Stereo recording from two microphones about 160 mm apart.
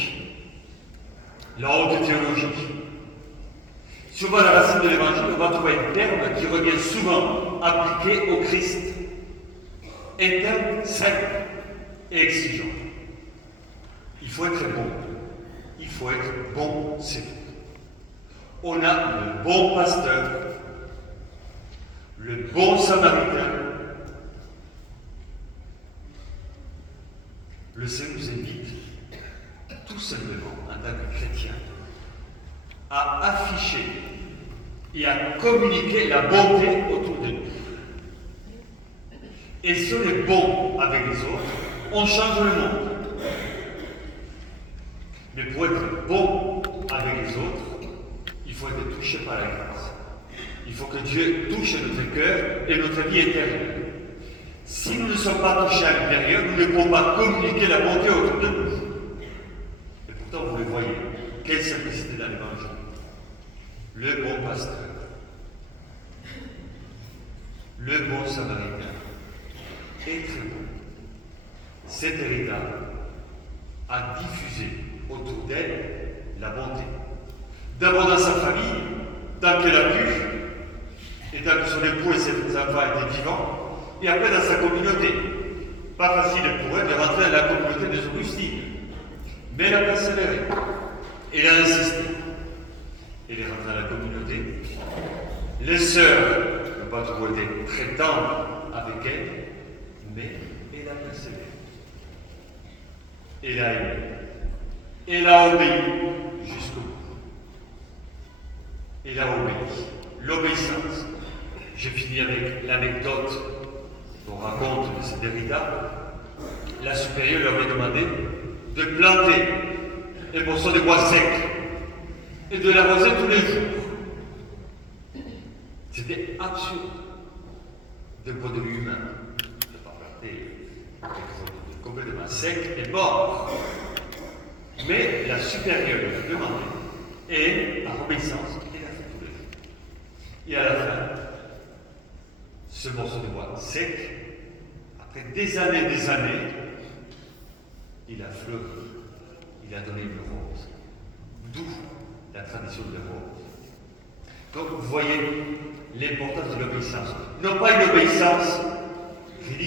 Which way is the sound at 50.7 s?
30° right (ahead or behind).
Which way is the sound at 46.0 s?
35° right (ahead or behind).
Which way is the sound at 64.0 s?
30° right (ahead or behind).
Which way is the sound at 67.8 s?
30° right (ahead or behind).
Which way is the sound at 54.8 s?
30° right (ahead or behind).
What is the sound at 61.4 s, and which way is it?
A man's voice, 30° right (ahead or behind).